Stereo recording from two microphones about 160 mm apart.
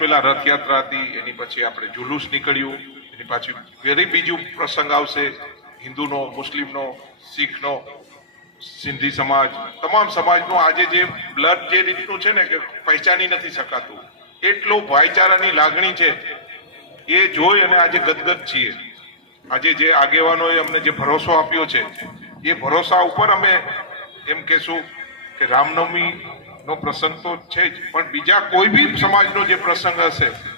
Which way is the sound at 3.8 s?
40° left (ahead or behind).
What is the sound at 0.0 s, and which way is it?
A man's voice, 35° left (ahead or behind).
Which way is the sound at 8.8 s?
35° left (ahead or behind).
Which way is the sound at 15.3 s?
35° left (ahead or behind).